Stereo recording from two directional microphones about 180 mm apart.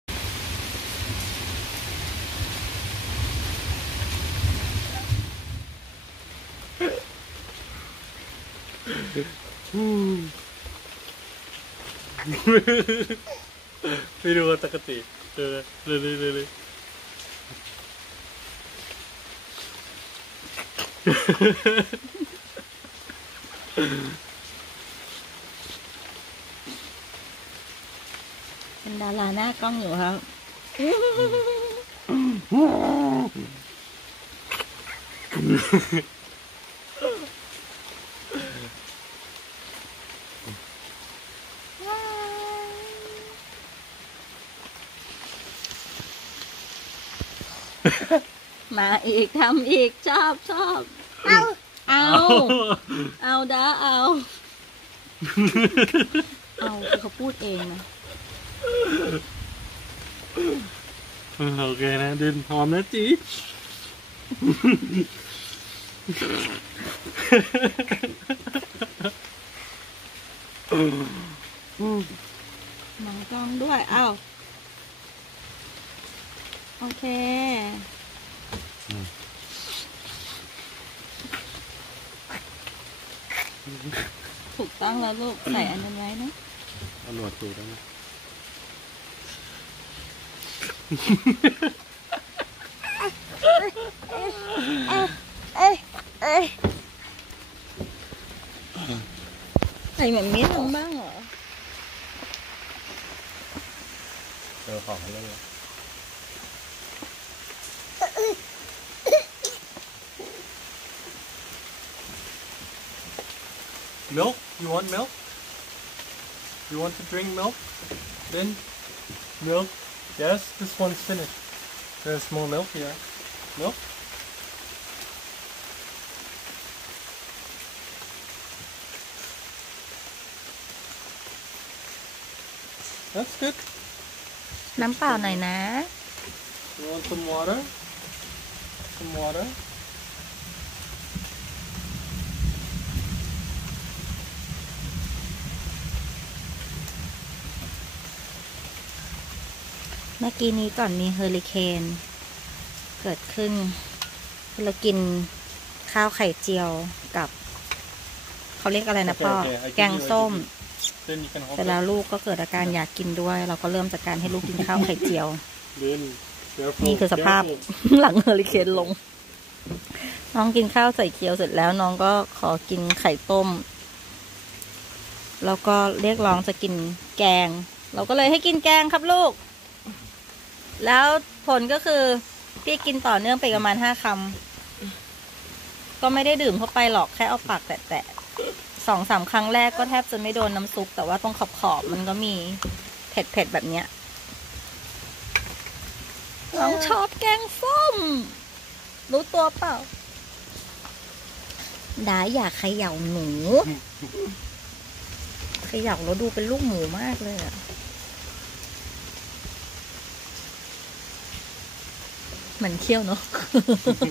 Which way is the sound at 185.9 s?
5° right (ahead or behind).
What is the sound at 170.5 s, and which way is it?
Speech, 10° right (ahead or behind).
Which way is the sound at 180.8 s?
5° right (ahead or behind).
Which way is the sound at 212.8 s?
15° left (ahead or behind).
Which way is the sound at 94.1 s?
5° left (ahead or behind).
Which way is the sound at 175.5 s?
10° right (ahead or behind).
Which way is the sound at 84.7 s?
30° left (ahead or behind).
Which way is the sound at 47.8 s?
5° left (ahead or behind).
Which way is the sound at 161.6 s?
10° right (ahead or behind).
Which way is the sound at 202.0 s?
20° left (ahead or behind).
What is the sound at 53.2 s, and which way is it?
A woman's voice, 25° left (ahead or behind).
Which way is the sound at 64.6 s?
5° left (ahead or behind).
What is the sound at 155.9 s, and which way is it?
Speech, 5° right (ahead or behind).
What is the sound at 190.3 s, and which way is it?
Speech, 5° right (ahead or behind).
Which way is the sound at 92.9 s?
5° left (ahead or behind).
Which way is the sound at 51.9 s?
25° left (ahead or behind).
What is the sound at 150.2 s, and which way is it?
Speech, 15° right (ahead or behind).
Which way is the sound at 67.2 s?
10° left (ahead or behind).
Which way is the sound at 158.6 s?
5° right (ahead or behind).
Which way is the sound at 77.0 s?
40° left (ahead or behind).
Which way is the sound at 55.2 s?
Centre (ahead or behind).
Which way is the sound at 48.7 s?
25° left (ahead or behind).